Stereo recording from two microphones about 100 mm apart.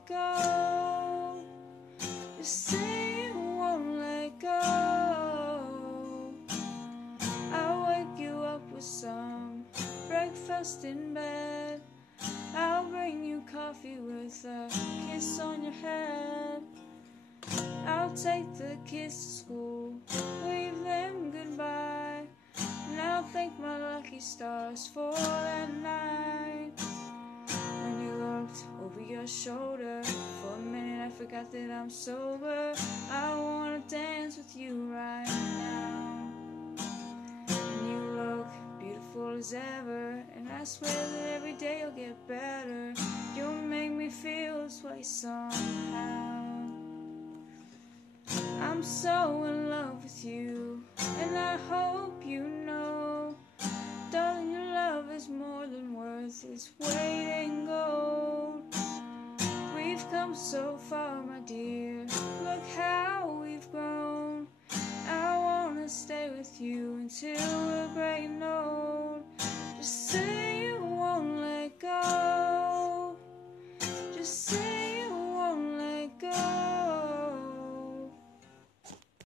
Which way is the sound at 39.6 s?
10° left (ahead or behind).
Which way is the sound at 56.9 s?
20° left (ahead or behind).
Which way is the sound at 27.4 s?
15° right (ahead or behind).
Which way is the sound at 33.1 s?
25° left (ahead or behind).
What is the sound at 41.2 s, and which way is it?
Music, centre (ahead or behind).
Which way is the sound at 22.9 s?
20° left (ahead or behind).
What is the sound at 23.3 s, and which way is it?
Music, 10° left (ahead or behind).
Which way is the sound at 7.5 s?
15° left (ahead or behind).